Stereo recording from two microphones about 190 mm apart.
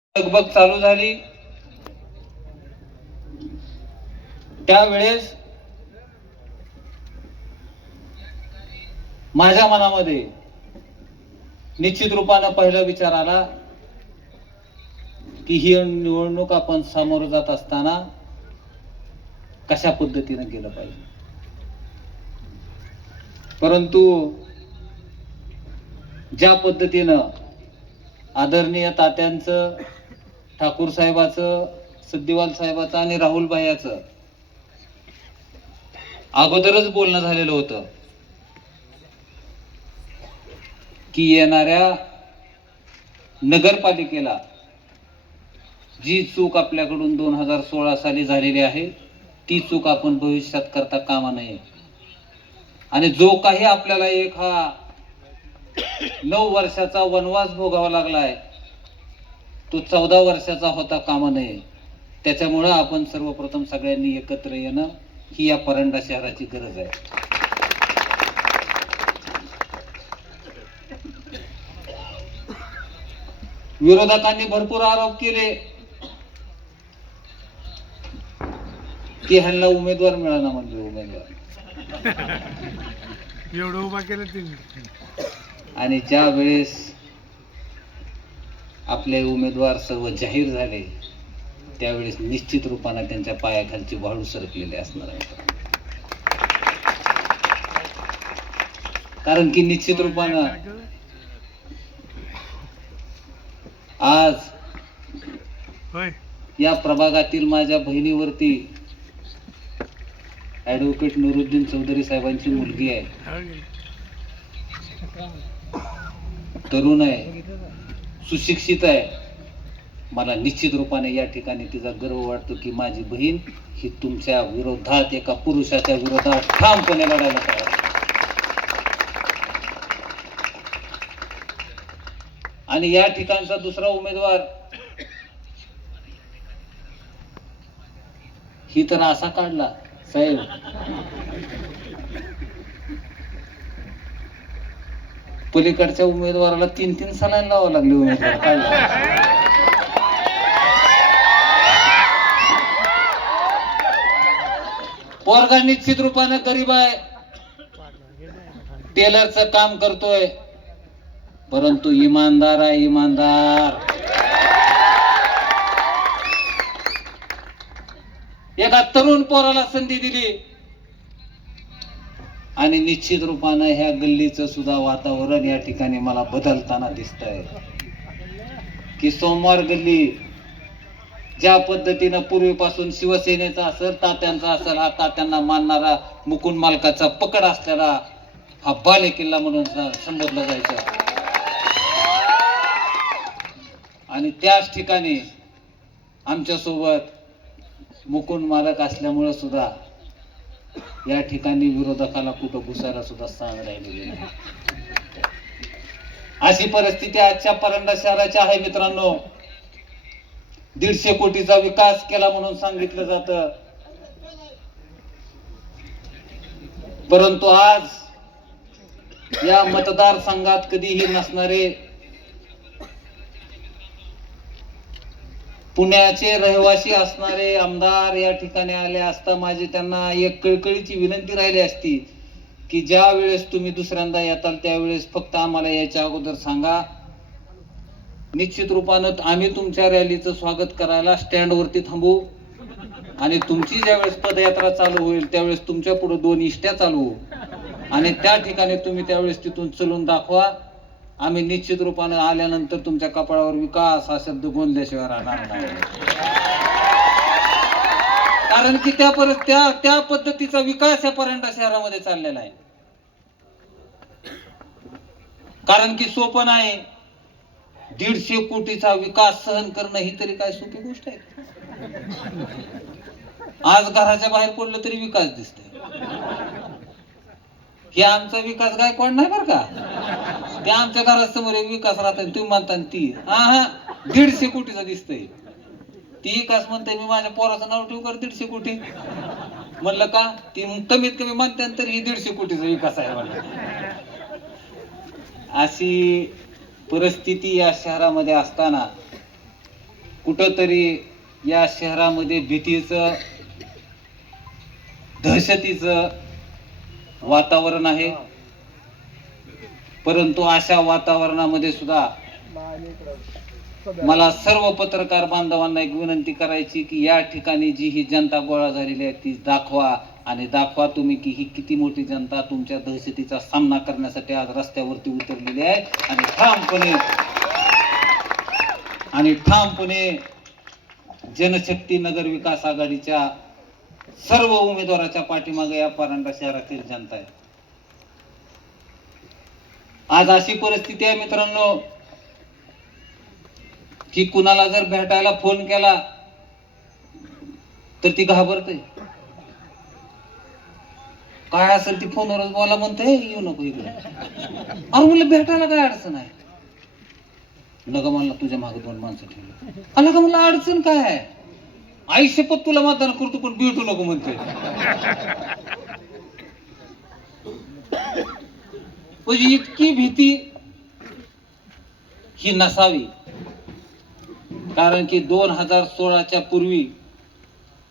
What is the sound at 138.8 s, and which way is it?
Speech, 30° left (ahead or behind).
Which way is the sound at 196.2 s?
50° right (ahead or behind).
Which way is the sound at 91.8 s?
45° right (ahead or behind).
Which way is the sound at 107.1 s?
50° right (ahead or behind).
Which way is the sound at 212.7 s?
45° right (ahead or behind).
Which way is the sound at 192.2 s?
50° right (ahead or behind).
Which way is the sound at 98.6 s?
45° right (ahead or behind).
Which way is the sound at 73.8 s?
40° right (ahead or behind).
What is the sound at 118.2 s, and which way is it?
A man's voice, 50° right (ahead or behind).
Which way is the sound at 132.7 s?
45° right (ahead or behind).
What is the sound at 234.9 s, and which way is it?
Speech, 45° right (ahead or behind).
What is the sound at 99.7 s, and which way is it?
A man's voice, 45° right (ahead or behind).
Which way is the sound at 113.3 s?
25° right (ahead or behind).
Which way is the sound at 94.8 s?
45° right (ahead or behind).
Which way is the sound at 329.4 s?
45° right (ahead or behind).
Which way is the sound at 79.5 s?
45° right (ahead or behind).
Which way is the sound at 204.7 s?
50° right (ahead or behind).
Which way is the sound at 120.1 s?
50° right (ahead or behind).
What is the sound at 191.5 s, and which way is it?
Crowd, 50° right (ahead or behind).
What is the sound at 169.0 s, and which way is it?
Speech, 40° left (ahead or behind).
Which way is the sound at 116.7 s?
50° right (ahead or behind).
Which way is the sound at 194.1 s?
50° right (ahead or behind).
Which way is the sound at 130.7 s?
45° right (ahead or behind).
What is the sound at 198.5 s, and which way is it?
Speech, 50° right (ahead or behind).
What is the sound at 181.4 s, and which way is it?
A man's voice, 45° right (ahead or behind).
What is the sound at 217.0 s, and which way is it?
Speech, 45° right (ahead or behind).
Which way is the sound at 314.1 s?
55° right (ahead or behind).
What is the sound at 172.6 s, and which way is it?
A man's voice, 45° right (ahead or behind).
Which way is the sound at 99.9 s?
10° right (ahead or behind).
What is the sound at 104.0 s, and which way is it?
A man's voice, 45° right (ahead or behind).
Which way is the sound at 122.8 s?
50° right (ahead or behind).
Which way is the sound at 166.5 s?
50° left (ahead or behind).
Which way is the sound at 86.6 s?
45° right (ahead or behind).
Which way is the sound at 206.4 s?
45° right (ahead or behind).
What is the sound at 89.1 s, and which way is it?
A man's voice, 45° right (ahead or behind).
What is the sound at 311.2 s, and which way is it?
A man's voice, 55° right (ahead or behind).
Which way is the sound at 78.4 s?
5° right (ahead or behind).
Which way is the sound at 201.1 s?
50° right (ahead or behind).